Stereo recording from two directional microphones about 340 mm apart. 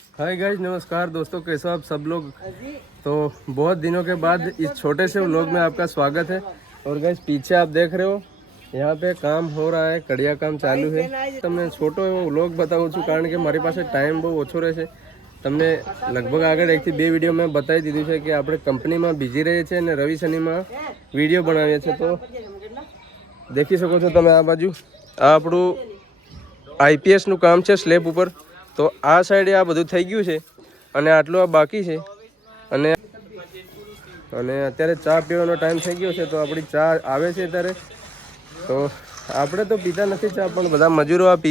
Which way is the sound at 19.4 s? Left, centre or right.
Left.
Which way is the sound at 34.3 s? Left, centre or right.
Centre.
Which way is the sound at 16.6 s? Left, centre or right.
Centre.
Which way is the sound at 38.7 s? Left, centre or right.
Centre.